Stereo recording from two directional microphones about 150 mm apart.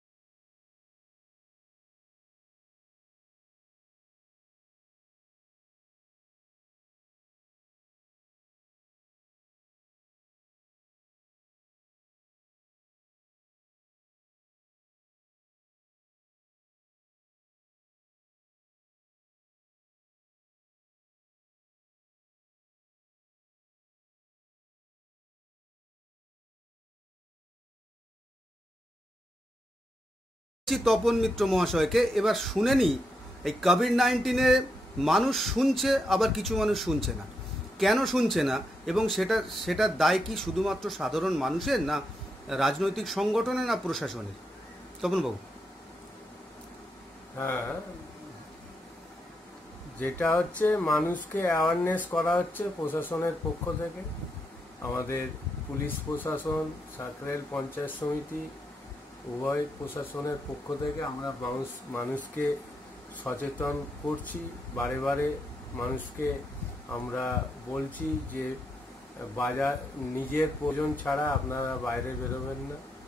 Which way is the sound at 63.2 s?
10° left (ahead or behind).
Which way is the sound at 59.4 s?
15° left (ahead or behind).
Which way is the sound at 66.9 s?
15° left (ahead or behind).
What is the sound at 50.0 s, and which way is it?
Speech, 10° left (ahead or behind).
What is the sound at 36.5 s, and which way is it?
Speech, centre (ahead or behind).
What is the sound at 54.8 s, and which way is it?
Speech, 15° left (ahead or behind).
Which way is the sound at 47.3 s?
15° left (ahead or behind).